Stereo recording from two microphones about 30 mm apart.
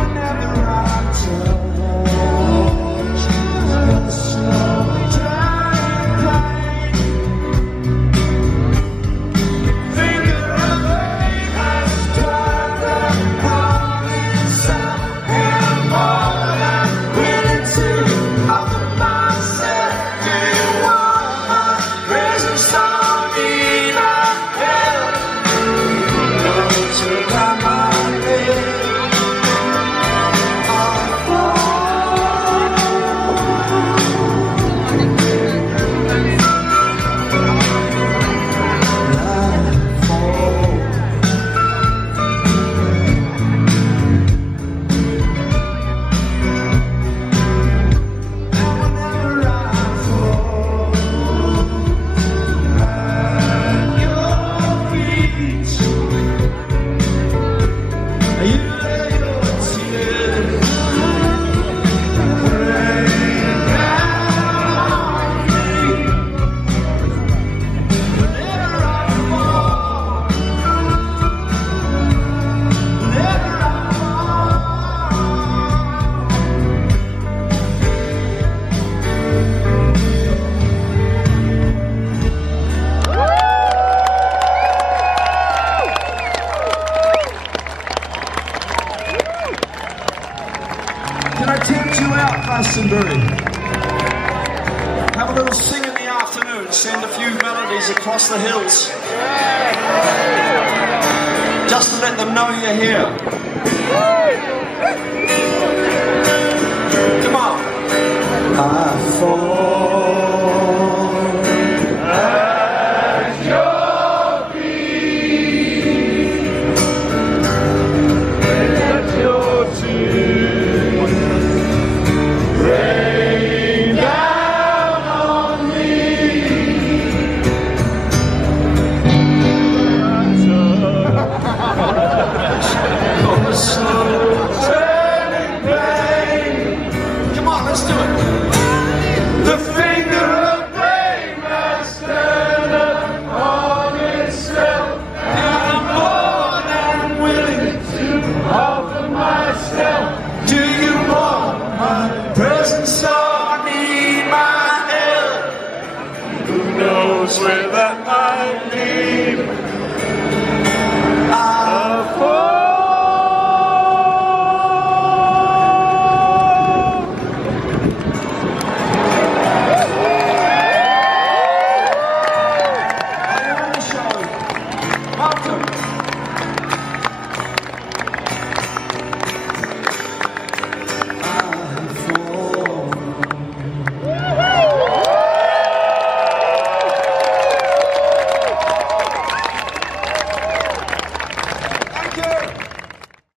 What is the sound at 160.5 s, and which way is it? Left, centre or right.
Music, left.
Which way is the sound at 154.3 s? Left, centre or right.
Left.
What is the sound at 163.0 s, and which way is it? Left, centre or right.
Music, right.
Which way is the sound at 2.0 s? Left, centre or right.
Left.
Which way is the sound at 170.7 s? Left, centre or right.
Right.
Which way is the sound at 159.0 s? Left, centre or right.
Left.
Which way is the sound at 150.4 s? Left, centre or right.
Left.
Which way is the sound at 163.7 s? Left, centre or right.
Centre.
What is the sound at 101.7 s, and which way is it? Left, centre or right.
A man's voice, left.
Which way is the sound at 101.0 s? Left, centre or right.
Left.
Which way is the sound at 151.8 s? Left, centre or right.
Left.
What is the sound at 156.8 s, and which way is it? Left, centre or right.
Music, centre.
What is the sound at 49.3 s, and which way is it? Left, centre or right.
Music, left.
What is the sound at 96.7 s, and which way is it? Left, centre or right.
A man's voice, left.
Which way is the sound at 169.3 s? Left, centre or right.
Centre.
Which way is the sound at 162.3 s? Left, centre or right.
Right.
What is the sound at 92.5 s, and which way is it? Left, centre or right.
Speech, left.